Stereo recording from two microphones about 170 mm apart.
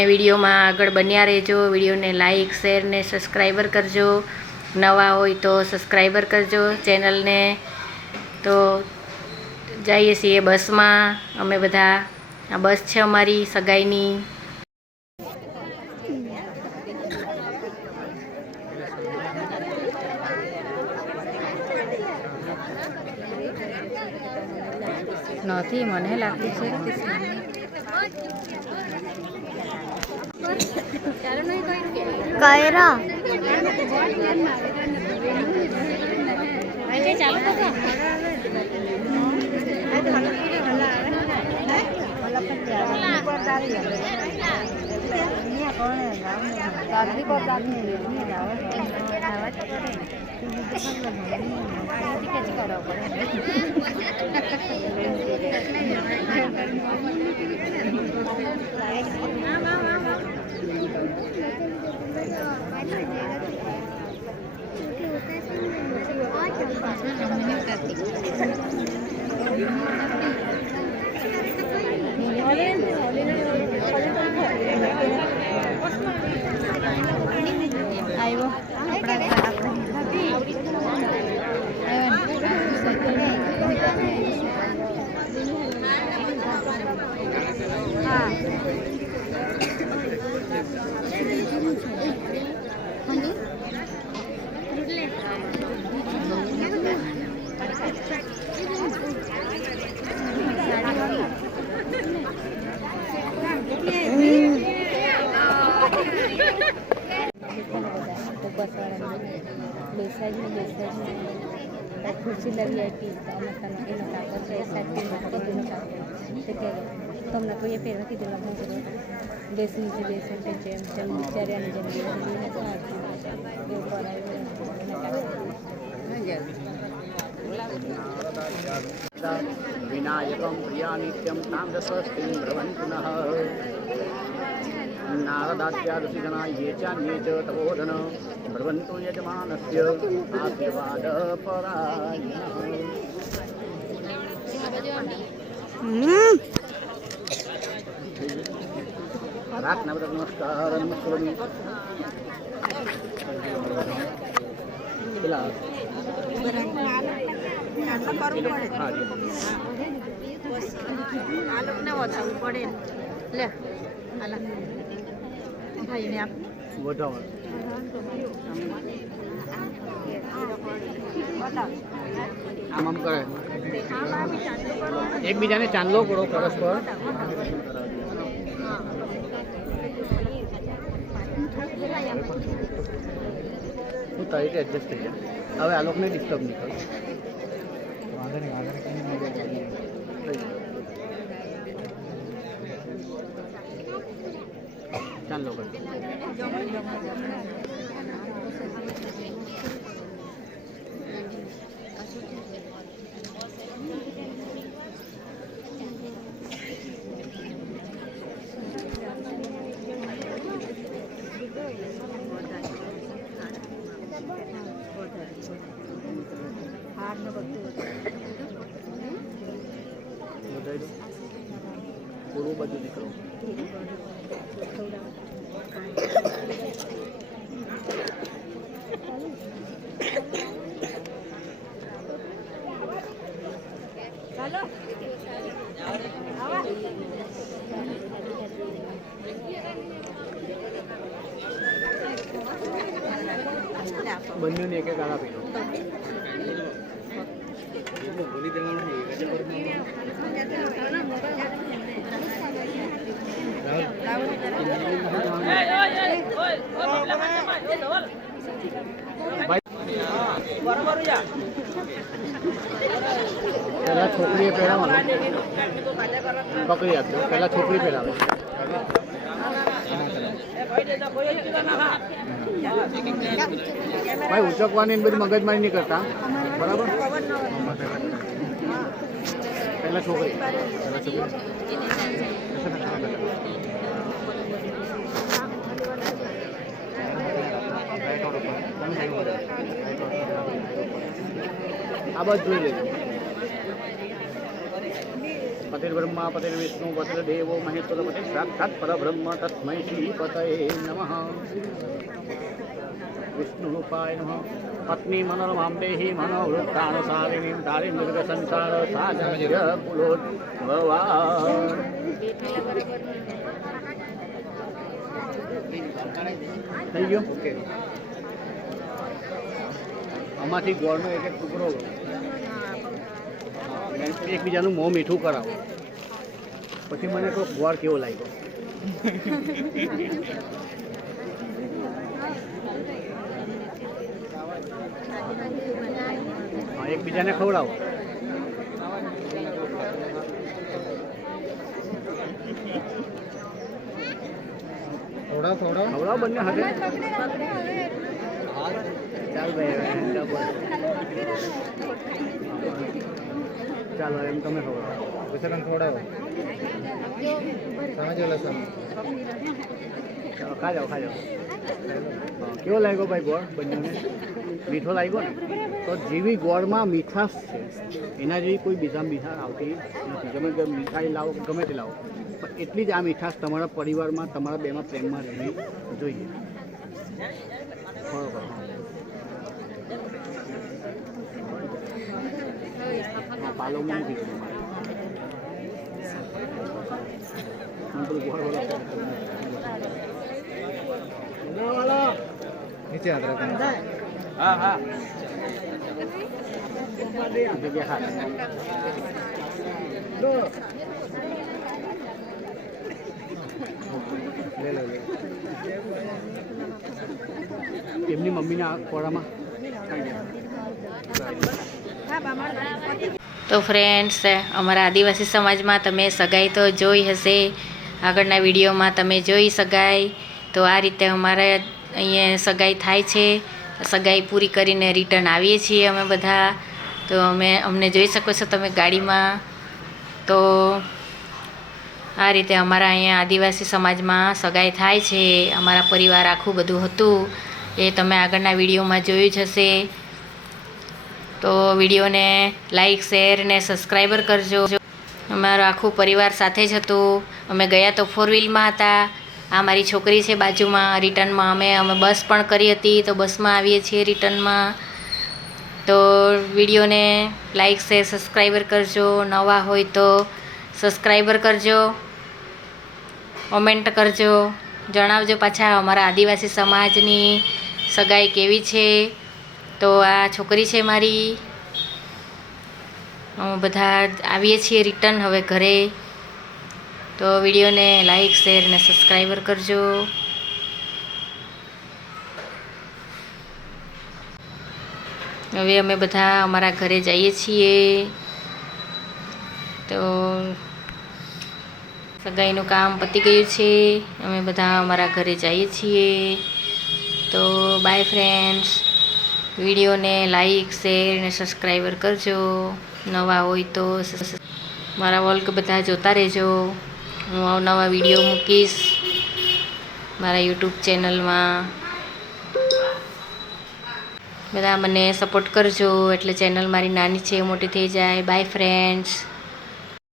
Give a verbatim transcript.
વિડીયોમાં આગળ બન્યા રહેજો, વિડીયોને લાઇક શેર ને સબસ્ક્રાઈબર કરજો, નવા હોય તો સબસ્ક્રાઈબર કરજો ચેનલને। તો જઈએ છીએ બસમાં અમે બધા, આ બસ છે અમારી સગાઈની। નથી મને લાગતી છે કાયરા ચાલુ खुर्ची लगी आई पी તમને તો એ પેર નથી દેવા હું કરું બેસી નીચે બેસી જેમ જેમ વિચાર્યાની જેમ વિનાયકમ પ્રિયા નિત્યમ તામ્રસ્વસ્તિમ ભ્રવન પુનઃ नारदात्यादशिगणा ये चान्ये च तपोधन भ्रवन्तु यजमानस्य आशीर्वाद परायण नमस्कार नमस्कार પડે લે ભાઈને આપ વધાવો આમ આમ કરે એકબીજાને ચાંદલો કરો પરસ્પર હું તારી રીતે એડજસ્ટ થઈ જાય હવે આ લોકોને ડિસ્ટર્બ નહીં કરું વાંધો નહીં વાંધો નહીં ચાલો પૂર્વ બાજુ નીકળો ચાલો બંને એક એક આળા પીનો બોલી દેવાનું નહીં બરોબર પહેલાં છોકરીએ પહેરાવવાનું, પકડી આપજો. પહેલાં છોકરી પહેરાવે. ભાઈ ઉચકવાની બધી મગજમારી નહીં કરતા, બરાબર? પહેલાં છોકરી પહેલાં છોકરી આ બાજુ જોઈ લેજો. પટેલ બ્રહ્મા પટેલ વિષ્ણુ પટેલ દેવો મહેશ્વર પટેલ સાક્ષાત પરબ્રહ્મ તસ્મૈ શ્રી પતયે નમઃ. વિષ્ણુ રૂપાય નમઃ. પત્ની મનોરમાંબેહિ મનોવૃત્તાન સારિણીમ દારિન્દ્ર સંસાર સાગરસ્ય પુલોદ્ભવા. થઈ ગયો. ઓકે. આમાંથી ગોળનો એક એક ટુકડો એકબીજાનું મોં મીઠું કરાવો, પછી મને તો ગોળ કેવો લાગ્યો. હા, એકબીજાને ખવડાવો. થોડા થોડા ખવડાવો બંને હાથે. ચાલ ભાઈ ચાલો એમ તમે ખવડાવો. બેસન ખવડાવો. સમજો લસણ. ચાલો ખા જાઓ ખા જાઓ. કેવો લાગ્યો ભાઈ ગોળ બંનેને? મીઠો લાગ્યો ને? તો જેવી ગોળમાં મીઠાશ છે એના જેવી કોઈ બીજા મીઠાશ આવતી નથી. ગમે તે મીઠાઈ લાવો ગમે તે લાવો, પણ એટલી જ આ મીઠાશ તમારા પરિવારમાં તમારા બેમાં પ્રેમમાં રહેવી જોઈએ. બરોબર. પાલો મૂકી મને નીચે હાથ રાખો. હા હા જગ્યા લે લે લે. એમની મમ્મીના ખોળામાં. તો ફ્રેન્ડ્સ, અમારા આદિવાસી સમાજમાં તમે સગાઈ તો જોઈ હશે, આગળના વિડીયોમાં તમે જોઈ સગાઈ. તો આ રીતે અમારે અહીંયા સગાઈ થાય છે. સગાઈ પૂરી કરીને રિટર્ન આવીએ છીએ અમે બધા. તો અમે અમને જોઈ શકો છો તમે ગાડીમાં. તો આ રીતે અમારા અહીંયા આદિવાસી સમાજમાં સગાઈ થાય છે. અમારા પરિવાર આખું બધું હતું એ તમે આગળના વિડીયોમાં જોયું જ હશે. તો વિડીયોને લાઈક શેર ને સબસ્ક્રાઈબર કરજો. અમારું આખું પરિવાર સાથે જ હતું. અમે ગયા તો ફોર વ્હીલમાં હતા. આ મારી છોકરી છે બાજુમાં. રિટર્નમાં અમે અમે બસ પણ કરી હતી, તો બસમાં આવીએ છીએ રિટર્નમાં. તો વિડીયોને લાઈક શેર સબસ્ક્રાઈબર કરજો. નવા હોય તો સબસ્ક્રાઈબર કરજો, કોમેન્ટ કરજો, જણાવજો પાછા અમારા આદિવાસી સમાજની સગાઈ કેવી છે. તો આ છોકરી છે મારી. અમે બધા આવીએ છીએ રિટર્ન હવે ઘરે. તો વિડીયોને લાઈક શેર ને સબસ્ક્રાઈબર કરજો. હવે અમે બધા અમારા ઘરે જઈએ છીએ. તો સગાઈનું કામ પતી ગયું છે. અમે બધા અમારા ઘરે જઈએ છીએ. તો બાય ફ્રેન્ડ્સ. વિડીયોને લાઈક શેર ને સબસ્ક્રાઈબર કરજો. નવા હોય તો મારા વ્લોગ બધા જોતા રહેજો. હું અવનવા વિડીયો મૂકીશ મારા યુટ્યુબ ચેનલમાં. બધા મને સપોર્ટ કરજો એટલે ચેનલ મારી નાની છે મોટી થઈ જાય. By friends.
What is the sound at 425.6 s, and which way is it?
A woman's voice, 5° right (ahead or behind).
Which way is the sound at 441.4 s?
Centre (ahead or behind).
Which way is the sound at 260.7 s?
20° right (ahead or behind).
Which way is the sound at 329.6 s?
40° right (ahead or behind).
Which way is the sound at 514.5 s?
5° left (ahead or behind).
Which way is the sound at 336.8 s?
5° right (ahead or behind).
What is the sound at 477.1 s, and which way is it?
Speech, 5° right (ahead or behind).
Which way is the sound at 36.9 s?
45° right (ahead or behind).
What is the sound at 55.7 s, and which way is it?
Speech, 75° right (ahead or behind).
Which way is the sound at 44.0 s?
Centre (ahead or behind).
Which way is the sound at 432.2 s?
Centre (ahead or behind).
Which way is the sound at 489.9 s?
Centre (ahead or behind).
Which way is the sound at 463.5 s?
5° right (ahead or behind).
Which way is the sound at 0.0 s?
5° right (ahead or behind).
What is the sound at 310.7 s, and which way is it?
Speech, 25° right (ahead or behind).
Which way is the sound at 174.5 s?
5° left (ahead or behind).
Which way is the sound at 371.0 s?
15° right (ahead or behind).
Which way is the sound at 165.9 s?
5° right (ahead or behind).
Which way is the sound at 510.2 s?
Centre (ahead or behind).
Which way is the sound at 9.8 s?
10° right (ahead or behind).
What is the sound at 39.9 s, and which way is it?
Chatter, 50° right (ahead or behind).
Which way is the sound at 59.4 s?
90° right.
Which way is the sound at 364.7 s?
10° right (ahead or behind).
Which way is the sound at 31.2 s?
60° right (ahead or behind).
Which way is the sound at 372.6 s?
15° right (ahead or behind).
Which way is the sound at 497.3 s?
5° left (ahead or behind).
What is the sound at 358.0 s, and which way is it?
A man's voice, 75° left (ahead or behind).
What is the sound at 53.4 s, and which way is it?
Speech, 55° right (ahead or behind).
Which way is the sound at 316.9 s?
10° right (ahead or behind).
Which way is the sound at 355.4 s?
75° left (ahead or behind).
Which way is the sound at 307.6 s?
15° right (ahead or behind).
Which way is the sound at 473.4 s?
10° right (ahead or behind).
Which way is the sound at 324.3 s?
10° right (ahead or behind).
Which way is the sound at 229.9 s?
25° right (ahead or behind).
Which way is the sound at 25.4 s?
Centre (ahead or behind).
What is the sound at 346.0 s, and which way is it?
Speech, 5° right (ahead or behind).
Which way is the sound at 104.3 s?
60° right (ahead or behind).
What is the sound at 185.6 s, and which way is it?
Speech, 15° right (ahead or behind).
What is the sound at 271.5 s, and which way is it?
Speech, 20° right (ahead or behind).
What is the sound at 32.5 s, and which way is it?
Speech, centre (ahead or behind).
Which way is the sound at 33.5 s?
40° right (ahead or behind).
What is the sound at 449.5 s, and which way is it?
A woman's voice, centre (ahead or behind).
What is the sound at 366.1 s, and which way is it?
Speech, 15° right (ahead or behind).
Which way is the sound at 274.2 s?
10° right (ahead or behind).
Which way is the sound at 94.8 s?
90° left.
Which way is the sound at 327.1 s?
15° right (ahead or behind).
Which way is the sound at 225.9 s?
20° right (ahead or behind).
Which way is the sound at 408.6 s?
10° left (ahead or behind).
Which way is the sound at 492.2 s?
10° left (ahead or behind).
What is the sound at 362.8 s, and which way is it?
Speech, 10° right (ahead or behind).